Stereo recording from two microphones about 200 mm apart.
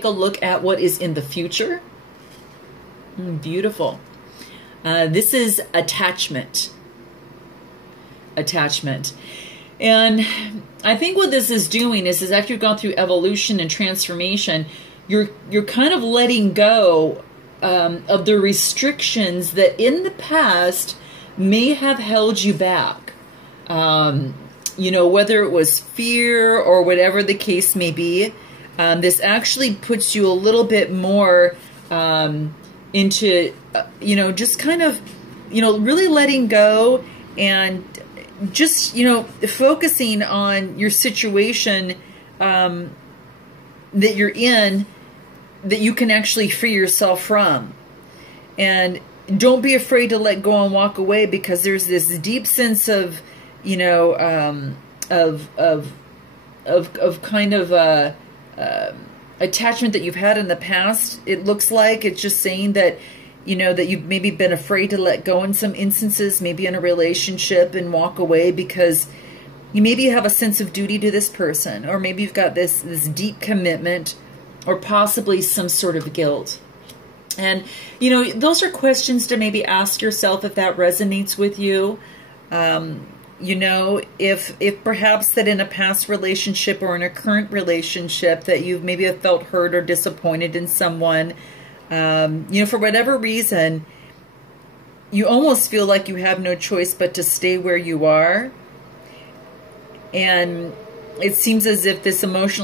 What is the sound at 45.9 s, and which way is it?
Speech, 40° left (ahead or behind).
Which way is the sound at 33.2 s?
35° left (ahead or behind).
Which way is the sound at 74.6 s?
40° left (ahead or behind).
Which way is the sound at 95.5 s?
45° left (ahead or behind).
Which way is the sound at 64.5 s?
45° left (ahead or behind).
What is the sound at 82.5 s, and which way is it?
Speech, 45° left (ahead or behind).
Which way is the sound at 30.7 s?
40° left (ahead or behind).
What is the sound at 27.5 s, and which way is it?
Speech, 85° left.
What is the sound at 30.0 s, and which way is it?
Speech, 90° left.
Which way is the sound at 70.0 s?
45° left (ahead or behind).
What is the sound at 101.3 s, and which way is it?
Speech, 50° left (ahead or behind).